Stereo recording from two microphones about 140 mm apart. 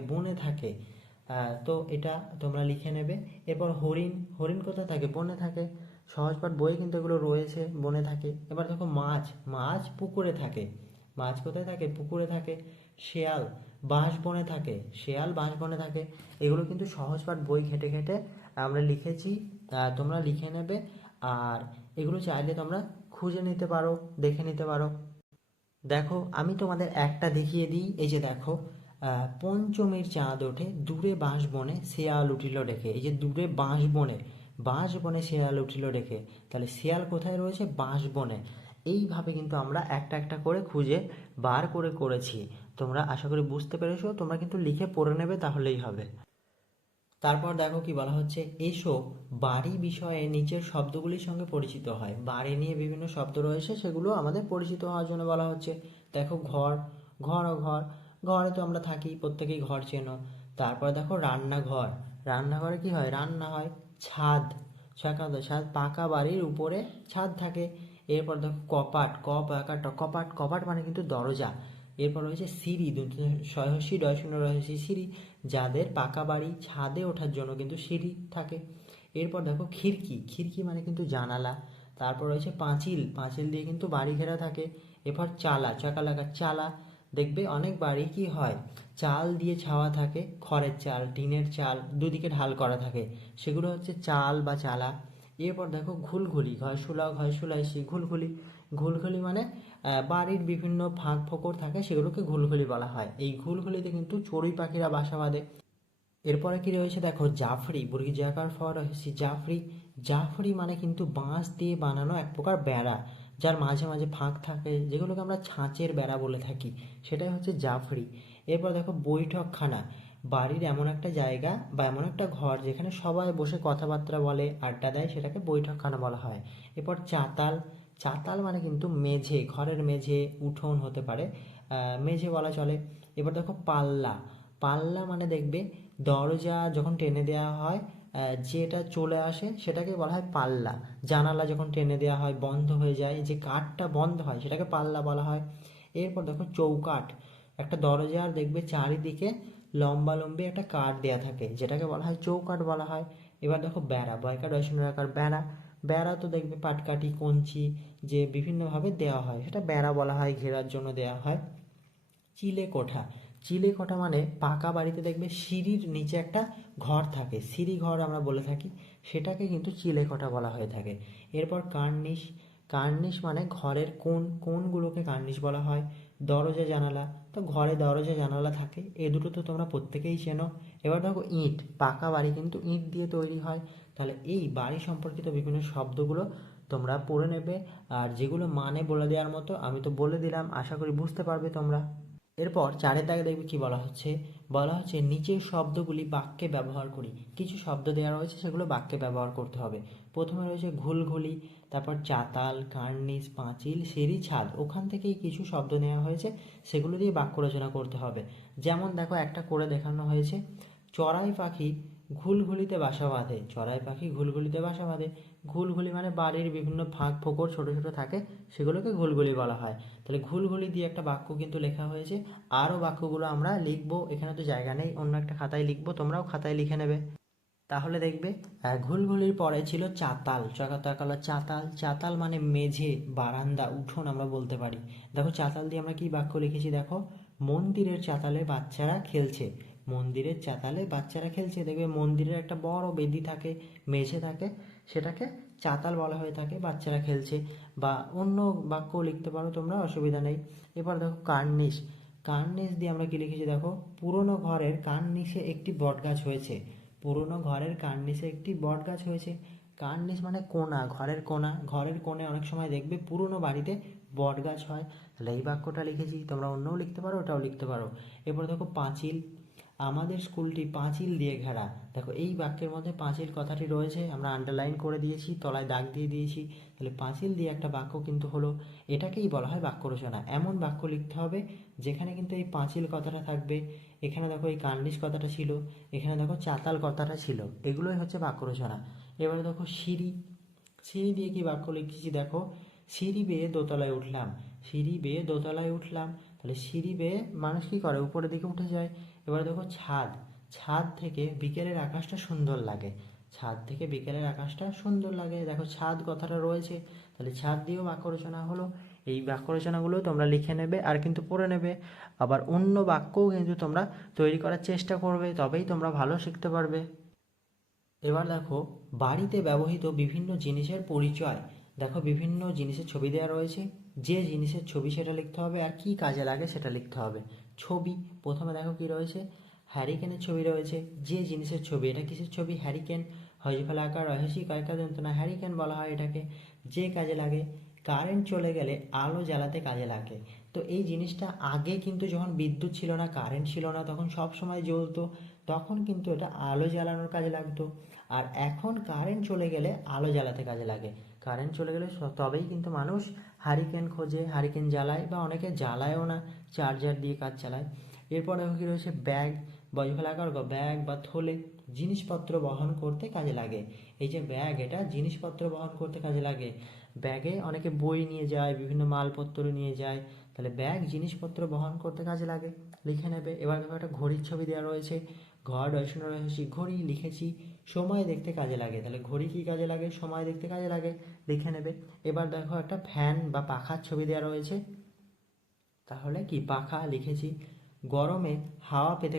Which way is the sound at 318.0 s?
30° left (ahead or behind).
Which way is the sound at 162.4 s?
50° left (ahead or behind).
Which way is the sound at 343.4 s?
50° left (ahead or behind).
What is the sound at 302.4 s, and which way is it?
Speech, 35° left (ahead or behind).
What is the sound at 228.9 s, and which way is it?
Speech, 35° left (ahead or behind).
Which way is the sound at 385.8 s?
35° left (ahead or behind).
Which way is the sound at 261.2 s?
40° left (ahead or behind).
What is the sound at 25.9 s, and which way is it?
A woman's voice, centre (ahead or behind).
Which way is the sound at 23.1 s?
25° left (ahead or behind).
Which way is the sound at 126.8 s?
45° left (ahead or behind).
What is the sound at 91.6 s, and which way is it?
Speech, 45° left (ahead or behind).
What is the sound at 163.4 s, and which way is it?
A man's voice, 30° left (ahead or behind).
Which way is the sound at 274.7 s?
20° left (ahead or behind).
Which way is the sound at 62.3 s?
30° left (ahead or behind).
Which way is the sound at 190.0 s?
25° left (ahead or behind).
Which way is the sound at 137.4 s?
45° left (ahead or behind).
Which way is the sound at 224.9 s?
10° left (ahead or behind).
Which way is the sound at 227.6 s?
15° left (ahead or behind).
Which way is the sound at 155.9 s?
35° left (ahead or behind).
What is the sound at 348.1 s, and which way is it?
Speech, 50° left (ahead or behind).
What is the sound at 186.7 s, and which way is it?
Speech, 25° left (ahead or behind).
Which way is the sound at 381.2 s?
20° left (ahead or behind).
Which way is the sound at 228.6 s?
30° left (ahead or behind).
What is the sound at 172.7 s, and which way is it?
A man's voice, 30° left (ahead or behind).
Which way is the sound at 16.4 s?
20° left (ahead or behind).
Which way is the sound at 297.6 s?
30° left (ahead or behind).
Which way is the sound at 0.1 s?
45° left (ahead or behind).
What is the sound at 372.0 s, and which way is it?
A man's voice, 25° left (ahead or behind).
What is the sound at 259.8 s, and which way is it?
Speech, 35° left (ahead or behind).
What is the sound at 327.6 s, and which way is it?
Speech, 40° left (ahead or behind).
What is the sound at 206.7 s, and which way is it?
A man's voice, 45° left (ahead or behind).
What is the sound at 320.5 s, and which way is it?
Speech, 45° left (ahead or behind).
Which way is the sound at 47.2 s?
40° left (ahead or behind).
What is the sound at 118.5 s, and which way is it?
Speech, 50° left (ahead or behind).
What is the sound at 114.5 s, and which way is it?
Speech, 40° left (ahead or behind).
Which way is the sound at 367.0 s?
30° left (ahead or behind).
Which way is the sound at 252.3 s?
45° left (ahead or behind).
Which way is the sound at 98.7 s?
35° left (ahead or behind).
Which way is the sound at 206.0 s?
50° left (ahead or behind).